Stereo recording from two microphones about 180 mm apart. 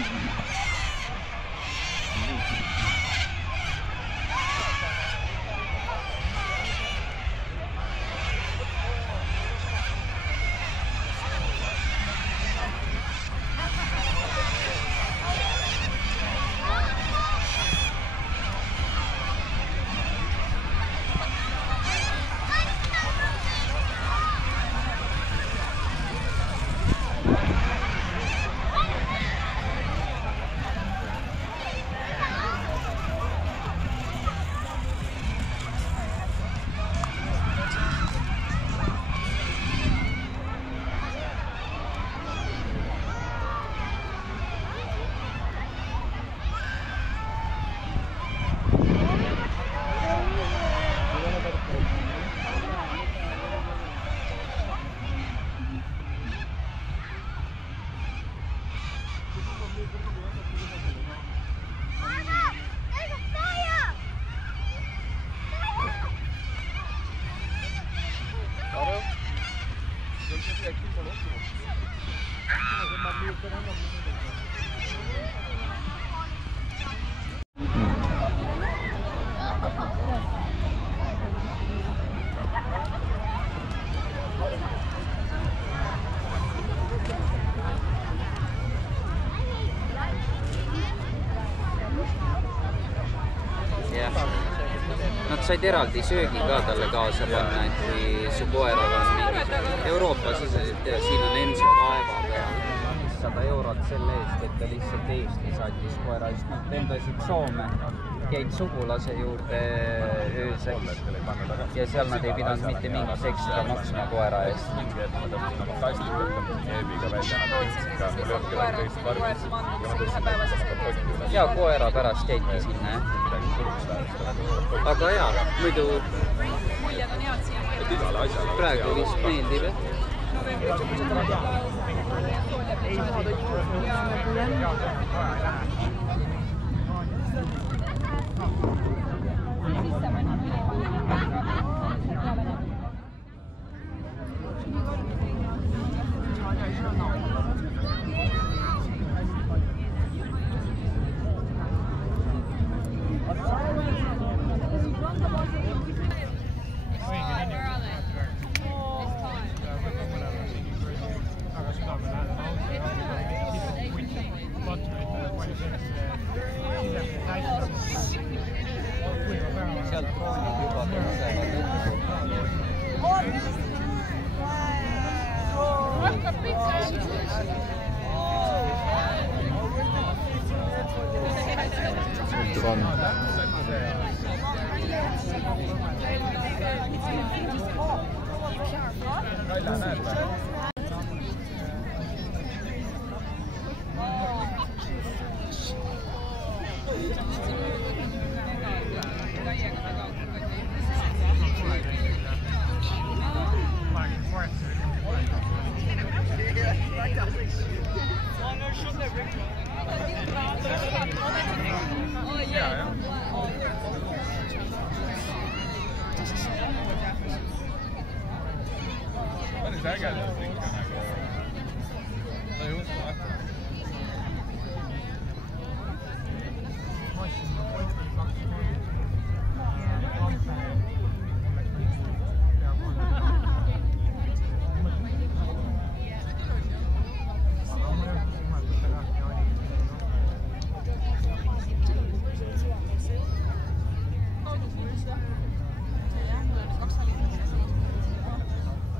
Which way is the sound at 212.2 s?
25° right (ahead or behind).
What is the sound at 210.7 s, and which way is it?
Hubbub, 25° right (ahead or behind).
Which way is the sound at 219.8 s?
Centre (ahead or behind).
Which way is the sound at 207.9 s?
25° right (ahead or behind).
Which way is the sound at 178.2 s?
15° right (ahead or behind).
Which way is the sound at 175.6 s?
10° right (ahead or behind).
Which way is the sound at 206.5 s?
25° right (ahead or behind).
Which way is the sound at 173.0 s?
15° right (ahead or behind).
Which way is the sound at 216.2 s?
45° left (ahead or behind).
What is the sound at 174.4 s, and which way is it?
Vehicle, 15° right (ahead or behind).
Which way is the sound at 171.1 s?
15° right (ahead or behind).